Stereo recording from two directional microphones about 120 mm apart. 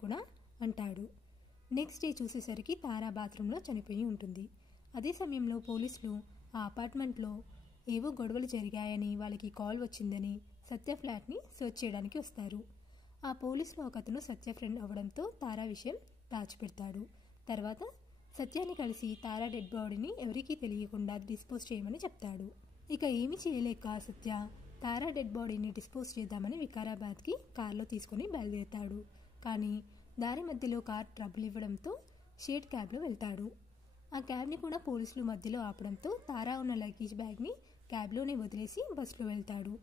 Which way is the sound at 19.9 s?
35° left (ahead or behind).